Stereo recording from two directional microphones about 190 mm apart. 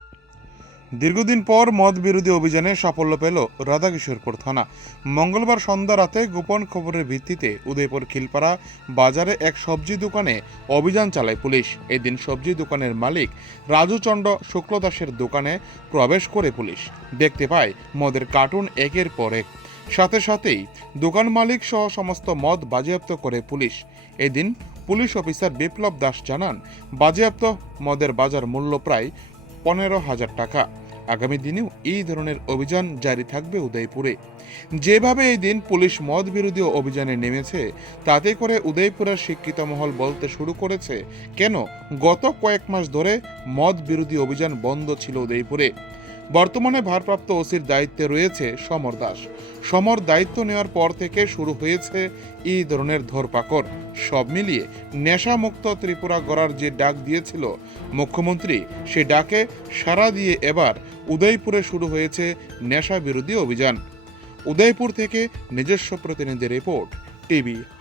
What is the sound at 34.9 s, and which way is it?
Speech, 25° right (ahead or behind).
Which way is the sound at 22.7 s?
25° right (ahead or behind).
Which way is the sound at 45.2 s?
30° right (ahead or behind).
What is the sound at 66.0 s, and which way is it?
Speech, 40° right (ahead or behind).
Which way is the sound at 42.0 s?
25° right (ahead or behind).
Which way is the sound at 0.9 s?
25° right (ahead or behind).